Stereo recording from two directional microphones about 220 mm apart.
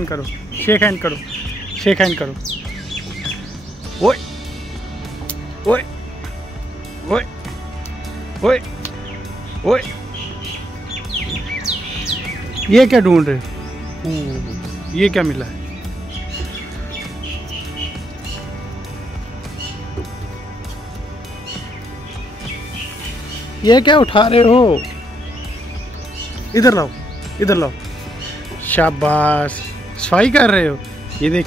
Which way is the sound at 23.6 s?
20° left (ahead or behind).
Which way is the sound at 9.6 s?
Centre (ahead or behind).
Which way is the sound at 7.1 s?
Centre (ahead or behind).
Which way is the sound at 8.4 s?
Centre (ahead or behind).